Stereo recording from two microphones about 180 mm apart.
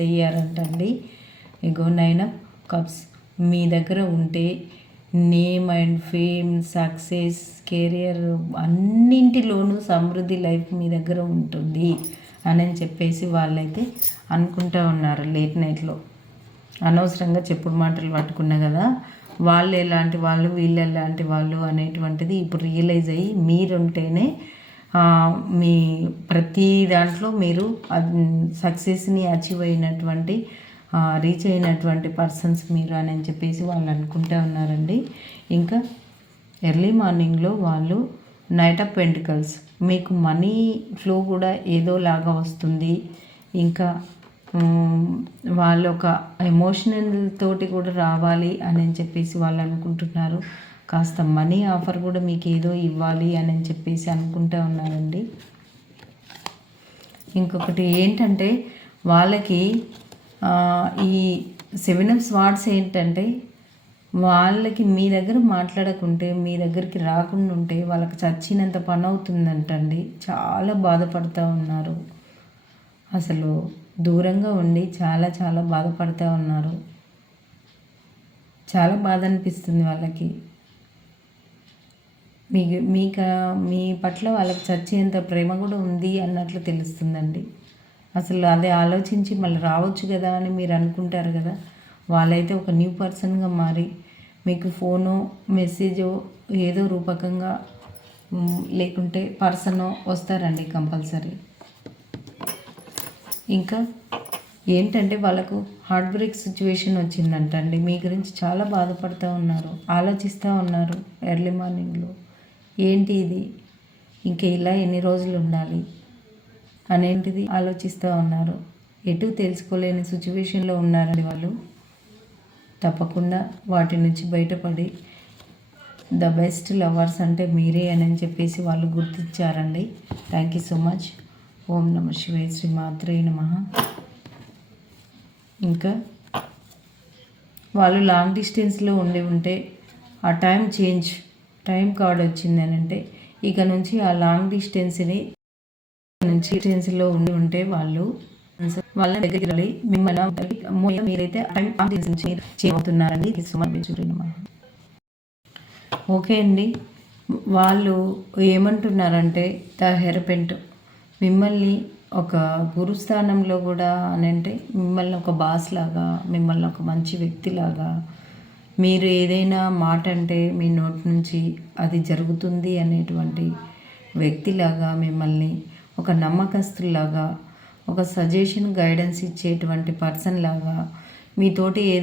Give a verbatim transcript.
అయ్యారంటండి. Ego nine of cups మీ దగ్గర ఉంటే name and fame, success, career అన్నింటిలోనూ సమృద్ధి లైఫ్ మీ దగ్గర ఉంటుంది అని చెప్పేసి వాళ్ళైతే అనుకుంటూ ఉన్నారు లేట్ నైట్లో. అనవసరంగా చెప్పుడు మాటలు పట్టుకున్నా కదా, వాళ్ళు ఎలాంటి వాళ్ళు వీళ్ళు ఎలాంటి వాళ్ళు అనేటువంటిది ఇప్పుడు రియలైజ్ అయ్యి మీరుంటేనే మీ ప్రతి దాంట్లో మీరు సక్సెస్ని అచీవ్ అయినటువంటి రీచ్ అయినటువంటి పర్సన్స్ మీరు అని చెప్పేసి వాళ్ళు అనుకుంటూ ఉన్నారండి. ఇంకా ఎర్లీ మార్నింగ్లో వాళ్ళు నైట్ ఆఫ్ పెంటికల్స్ మీకు మనీ ఫ్లో కూడా ఏదోలాగా వస్తుంది. ఇంకా వాళ్ళు ఒక ఎమోషనల్ తోటి కూడా రావాలి అని చెప్పేసి వాళ్ళు అనుకుంటున్నారు. కాస్త మనీ ఆఫర్ కూడా మీకు ఏదో ఇవ్వాలి అని చెప్పేసి అనుకుంటూ ఉన్నారండి. ఇంకొకటి ఏంటంటే వాళ్ళకి ఈ సెవెన్ ఆఫ్ స్వార్డ్స్ ఏంటంటే వాళ్ళకి మీ దగ్గర మాట్లాడకుంటే, మీ దగ్గరికి రాకుండా ఉంటే వాళ్ళకి చచ్చినంత పని అవుతుందంటండి. చాలా బాధపడుతూ ఉన్నారు, అసలు దూరంగా ఉండి చాలా చాలా బాధపడుతూ ఉన్నారు. చాలా బాధ అనిపిస్తుంది వాళ్ళకి. మీకు మీకు మీ పట్ల వాళ్ళకి చచ్చేంత ప్రేమ కూడా ఉంది అన్నట్లు తెలుస్తుందండి. అసలు అదే ఆలోచించి మళ్ళీ రావచ్చు కదా అని మీరు అనుకుంటారు కదా, వాళ్ళైతే ఒక న్యూ పర్సన్గా మారి మీకు ఫోనో మెసేజో ఏదో రూపకంగా లేకుంటే పర్సనో వస్తారండి కంపల్సరీ. ఇంకా ఏంటంటే వాళ్ళకు హార్ట్ బ్రేక్ సిచ్యువేషన్ వచ్చిందంటండి. మీ గురించి చాలా బాధపడుతూ ఉన్నారు, ఆలోచిస్తూ ఉన్నారు ఎర్లీ మార్నింగ్లో. ఏంటి ఇది, ఇంకా ఇలా ఎన్ని రోజులు ఉండాలి అనేటిది ఆలోచిస్తూ ఉన్నారు. ఎటు తెలుసుకోలేని సిచ్యువేషన్లో ఉన్నారండి వాళ్ళు. తప్పకుండా వాటి నుంచి బయటపడి ద బెస్ట్ లవర్స్ అంటే మీరే అని చెప్పేసి వాళ్ళు గుర్తించారండి. Thank you so much. ఓం నమః శివాయ, శ్రీ మాత్రే నమః. ఇంకా వాళ్ళు లాంగ్ డిస్టెన్స్లో ఉండి ఉంటే ఆ టైం చేంజ్ టైం కార్డ్ వచ్చింది అని అంటే ఇక నుంచి ఆ లాంగ్ డిస్టెన్స్ని నుంచి డిస్టెన్స్లో ఉండి ఉంటే వాళ్ళు వాళ్ళ దగ్గరికి వెళ్ళి మిమ్మల్ని మీరైతే చేయబోతున్నారండి. ఓకే అండి. వాళ్ళు ఏమంటున్నారంటే ద హెరపెంట్ మిమ్మల్ని ఒక గురుస్థానంలో కూడా అని అంటే మిమ్మల్ని ఒక బాస్ లాగా, మిమ్మల్ని ఒక మంచి వ్యక్తిలాగా, మీరు ఏదైనా మాట అంటే మీ నోటి నుంచి అది జరుగుతుంది అనేటువంటి వ్యక్తిలాగా, మిమ్మల్ని ఒక నమ్మకస్తులాగా, ఒక సజెషన్ గైడెన్స్ ఇచ్చేటువంటి పర్సన్ లాగా, మీతోటి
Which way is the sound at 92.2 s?
15° right (ahead or behind).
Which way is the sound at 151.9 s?
Centre (ahead or behind).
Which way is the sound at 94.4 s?
15° right (ahead or behind).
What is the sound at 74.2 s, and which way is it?
Speech, 15° right (ahead or behind).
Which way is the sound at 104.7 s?
15° right (ahead or behind).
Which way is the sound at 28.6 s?
10° right (ahead or behind).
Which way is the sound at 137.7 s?
15° right (ahead or behind).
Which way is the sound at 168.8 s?
10° right (ahead or behind).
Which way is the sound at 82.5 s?
15° right (ahead or behind).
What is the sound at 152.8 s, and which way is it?
A woman's voice, 15° right (ahead or behind).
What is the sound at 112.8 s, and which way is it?
A woman's voice, 15° right (ahead or behind).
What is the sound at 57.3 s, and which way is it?
A woman's voice, 10° right (ahead or behind).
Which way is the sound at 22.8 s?
15° right (ahead or behind).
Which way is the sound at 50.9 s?
15° right (ahead or behind).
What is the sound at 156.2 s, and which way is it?
A woman's voice, 10° right (ahead or behind).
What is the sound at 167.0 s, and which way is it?
A woman's voice, 15° right (ahead or behind).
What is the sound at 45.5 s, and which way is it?
A woman's voice, 15° right (ahead or behind).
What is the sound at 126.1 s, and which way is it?
Speech, 15° right (ahead or behind).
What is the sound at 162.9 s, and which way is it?
A woman's voice, 15° right (ahead or behind).